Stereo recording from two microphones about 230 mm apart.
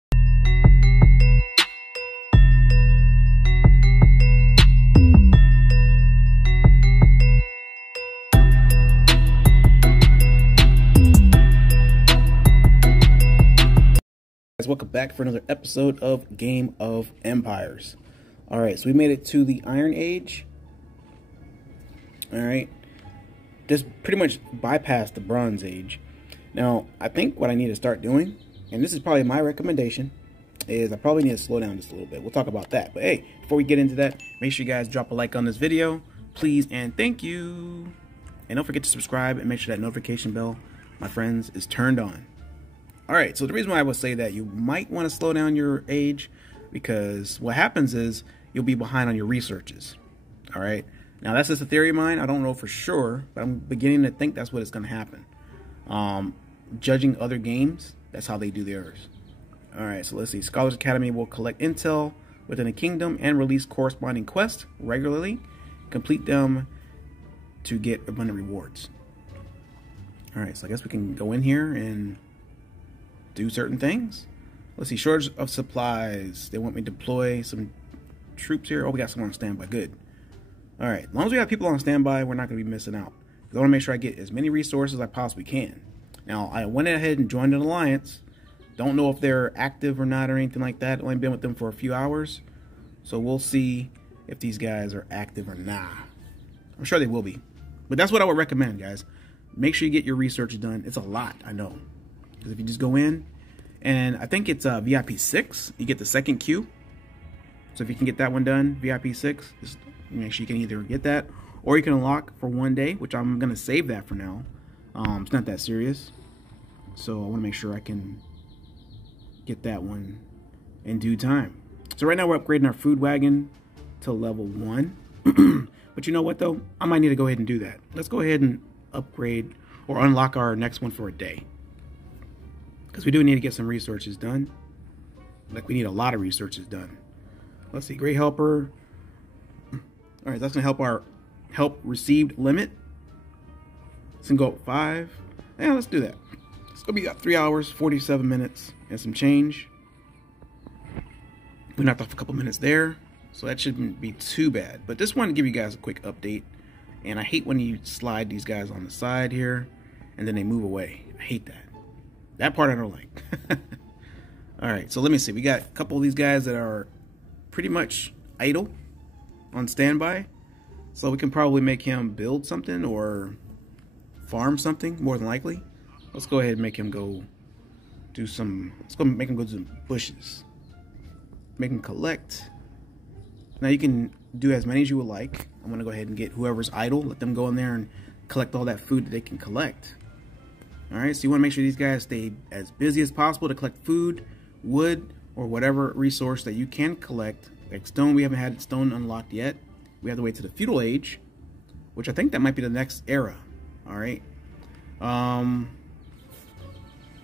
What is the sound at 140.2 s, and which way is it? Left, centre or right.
Speech, centre.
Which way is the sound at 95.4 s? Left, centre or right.
Right.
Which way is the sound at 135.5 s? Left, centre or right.
Centre.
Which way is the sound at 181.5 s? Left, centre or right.
Centre.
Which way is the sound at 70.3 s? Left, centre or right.
Centre.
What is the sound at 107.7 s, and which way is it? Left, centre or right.
Speech, centre.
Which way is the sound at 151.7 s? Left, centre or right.
Centre.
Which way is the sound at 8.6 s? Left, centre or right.
Centre.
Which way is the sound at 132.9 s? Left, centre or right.
Centre.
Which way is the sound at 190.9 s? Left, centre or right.
Centre.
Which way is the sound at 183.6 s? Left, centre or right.
Centre.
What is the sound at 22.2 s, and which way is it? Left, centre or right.
Speech, centre.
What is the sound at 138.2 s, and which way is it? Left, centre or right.
Speech, centre.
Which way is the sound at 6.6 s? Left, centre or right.
Centre.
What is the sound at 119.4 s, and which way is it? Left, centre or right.
Speech, centre.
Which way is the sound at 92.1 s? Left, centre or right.
Centre.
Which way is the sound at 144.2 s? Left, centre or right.
Centre.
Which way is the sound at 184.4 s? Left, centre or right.
Centre.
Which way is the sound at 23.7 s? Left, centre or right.
Centre.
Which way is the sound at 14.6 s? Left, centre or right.
Centre.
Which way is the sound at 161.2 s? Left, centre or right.
Centre.